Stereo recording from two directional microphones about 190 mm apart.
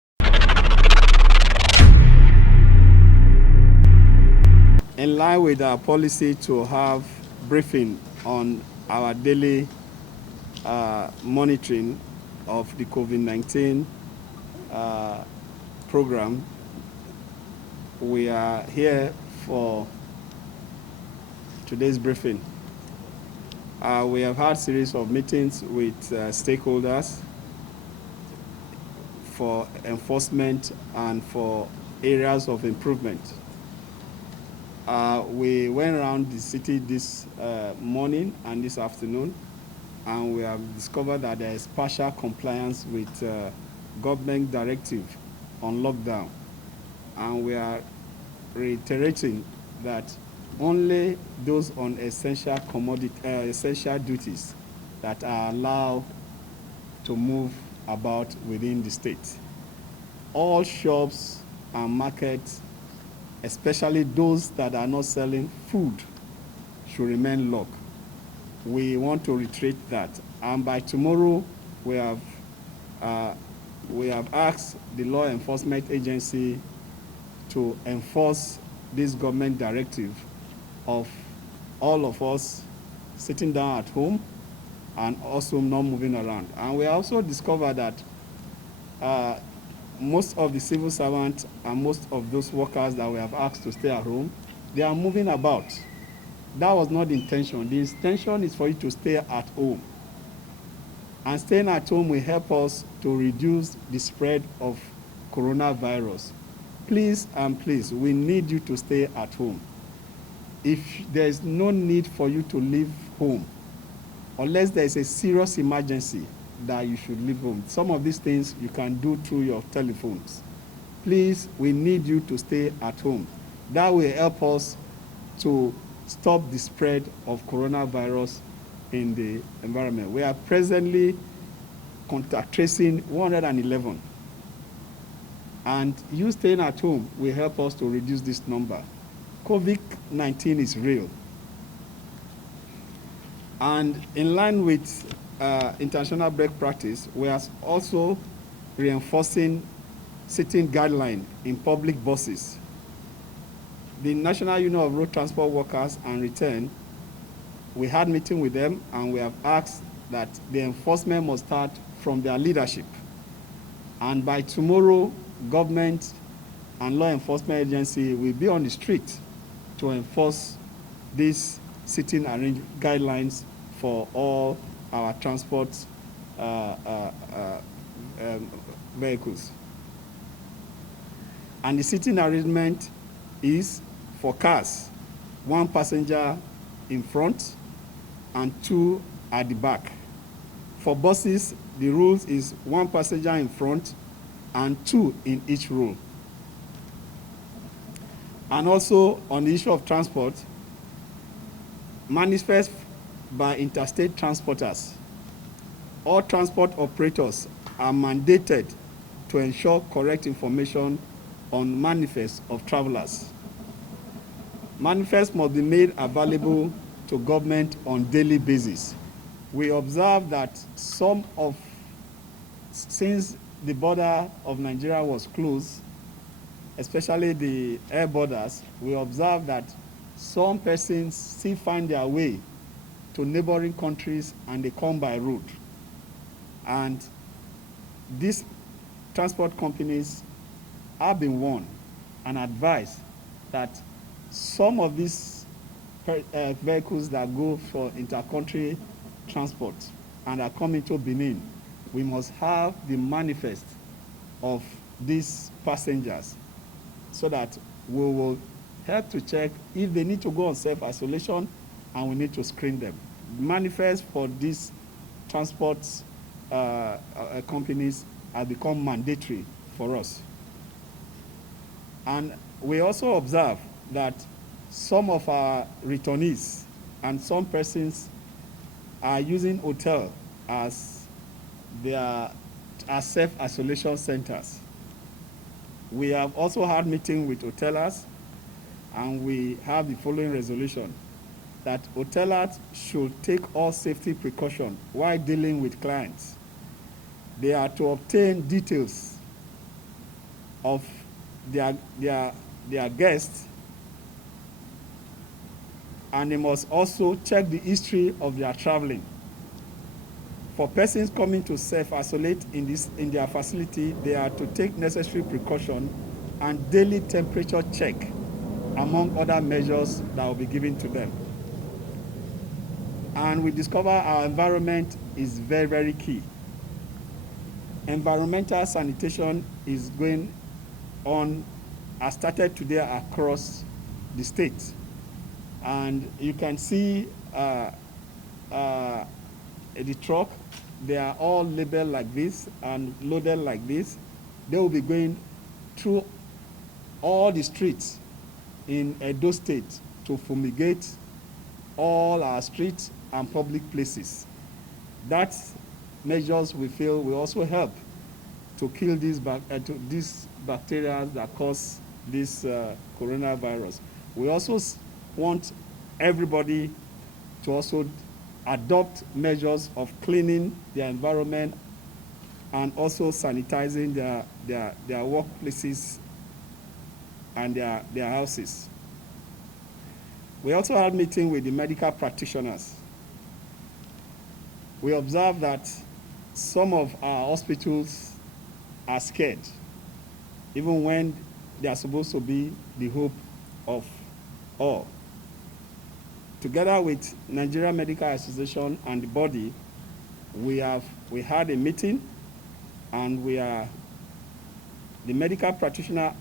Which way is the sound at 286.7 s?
50° right (ahead or behind).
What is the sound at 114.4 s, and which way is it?
Speech, 50° right (ahead or behind).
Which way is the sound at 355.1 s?
50° right (ahead or behind).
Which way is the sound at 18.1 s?
55° right (ahead or behind).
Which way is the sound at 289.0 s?
50° right (ahead or behind).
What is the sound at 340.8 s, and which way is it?
A man's voice, 50° right (ahead or behind).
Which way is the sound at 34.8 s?
55° right (ahead or behind).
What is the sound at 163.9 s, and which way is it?
Speech, 55° right (ahead or behind).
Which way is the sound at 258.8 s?
60° right (ahead or behind).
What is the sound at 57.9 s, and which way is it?
Speech, 45° right (ahead or behind).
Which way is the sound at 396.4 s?
45° right (ahead or behind).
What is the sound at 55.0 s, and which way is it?
Speech, 50° right (ahead or behind).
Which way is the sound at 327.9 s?
40° right (ahead or behind).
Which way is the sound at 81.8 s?
45° right (ahead or behind).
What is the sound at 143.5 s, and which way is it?
Speech, 55° right (ahead or behind).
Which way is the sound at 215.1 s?
55° right (ahead or behind).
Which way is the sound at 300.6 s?
50° right (ahead or behind).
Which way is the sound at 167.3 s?
40° right (ahead or behind).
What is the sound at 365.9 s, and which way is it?
Speech, 50° right (ahead or behind).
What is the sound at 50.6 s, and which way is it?
Speech, 55° right (ahead or behind).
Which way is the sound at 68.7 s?
50° right (ahead or behind).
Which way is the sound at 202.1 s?
55° right (ahead or behind).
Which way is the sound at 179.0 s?
55° right (ahead or behind).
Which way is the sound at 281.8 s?
40° right (ahead or behind).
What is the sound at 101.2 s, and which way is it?
Speech, 50° right (ahead or behind).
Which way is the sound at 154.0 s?
55° right (ahead or behind).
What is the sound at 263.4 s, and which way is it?
Speech, 50° right (ahead or behind).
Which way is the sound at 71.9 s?
55° right (ahead or behind).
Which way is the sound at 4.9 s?
45° right (ahead or behind).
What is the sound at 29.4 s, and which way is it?
Speech, 50° right (ahead or behind).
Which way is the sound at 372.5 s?
50° right (ahead or behind).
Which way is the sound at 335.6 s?
45° right (ahead or behind).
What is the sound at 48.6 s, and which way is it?
Speech, 50° right (ahead or behind).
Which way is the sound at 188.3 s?
55° right (ahead or behind).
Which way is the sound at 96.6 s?
50° right (ahead or behind).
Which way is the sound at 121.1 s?
55° right (ahead or behind).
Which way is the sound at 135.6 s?
55° right (ahead or behind).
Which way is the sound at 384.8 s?
45° right (ahead or behind).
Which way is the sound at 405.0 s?
45° right (ahead or behind).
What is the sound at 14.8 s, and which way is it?
Speech, 50° right (ahead or behind).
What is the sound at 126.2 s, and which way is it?
Speech, 45° right (ahead or behind).